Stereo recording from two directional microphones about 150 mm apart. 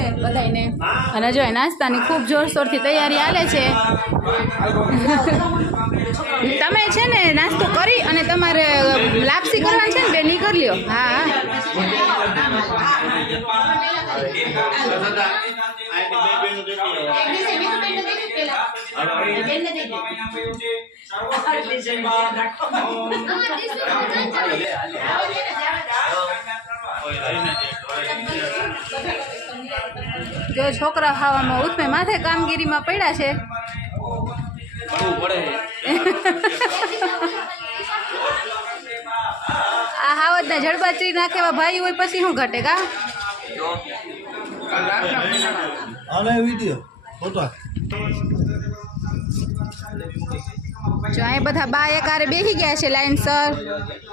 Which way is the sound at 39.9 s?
Centre (ahead or behind).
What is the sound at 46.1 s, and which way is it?
A man's voice, 35° right (ahead or behind).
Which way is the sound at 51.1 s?
20° right (ahead or behind).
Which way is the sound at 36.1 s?
5° left (ahead or behind).